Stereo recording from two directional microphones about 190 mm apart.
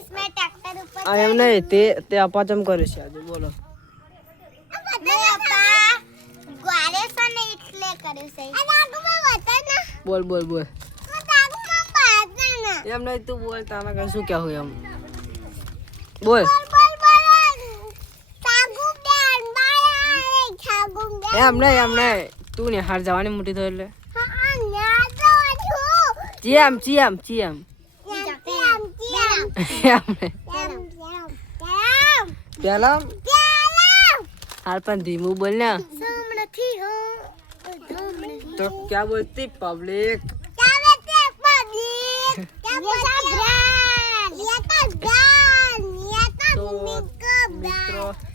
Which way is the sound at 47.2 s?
45° left (ahead or behind).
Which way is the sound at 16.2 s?
5° left (ahead or behind).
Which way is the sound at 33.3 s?
15° left (ahead or behind).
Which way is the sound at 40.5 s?
5° left (ahead or behind).